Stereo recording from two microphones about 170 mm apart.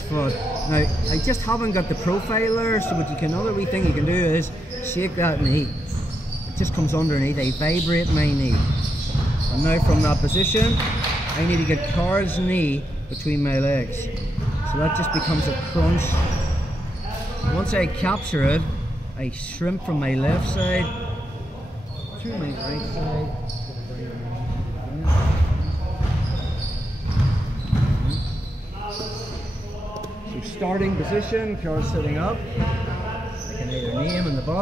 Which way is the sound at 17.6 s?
5° left (ahead or behind).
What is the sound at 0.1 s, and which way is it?
A man's voice, 15° left (ahead or behind).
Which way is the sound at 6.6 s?
15° left (ahead or behind).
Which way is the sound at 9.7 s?
15° left (ahead or behind).